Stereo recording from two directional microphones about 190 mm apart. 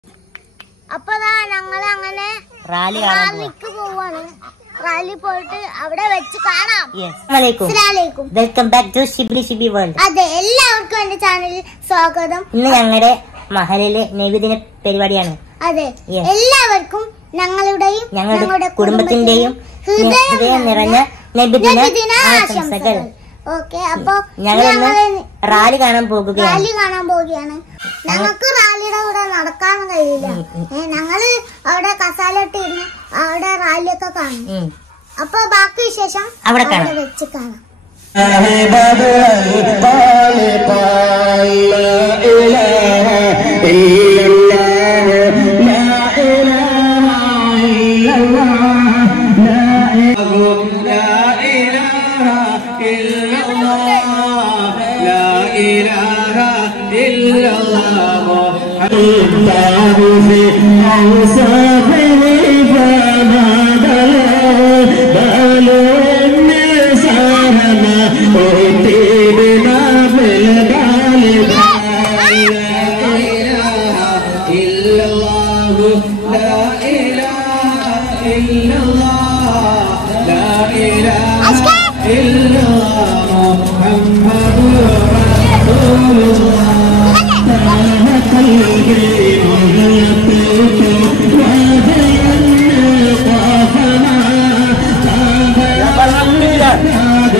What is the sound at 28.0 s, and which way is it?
A child's voice, 15° right (ahead or behind).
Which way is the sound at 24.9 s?
Centre (ahead or behind).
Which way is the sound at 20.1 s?
Centre (ahead or behind).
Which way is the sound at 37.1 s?
15° right (ahead or behind).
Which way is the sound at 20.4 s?
15° right (ahead or behind).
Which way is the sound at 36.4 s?
5° right (ahead or behind).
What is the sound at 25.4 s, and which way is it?
A child's voice, 15° right (ahead or behind).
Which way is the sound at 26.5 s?
Centre (ahead or behind).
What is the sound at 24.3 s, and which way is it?
A child's voice, 15° right (ahead or behind).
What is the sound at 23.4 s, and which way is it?
A child's voice, centre (ahead or behind).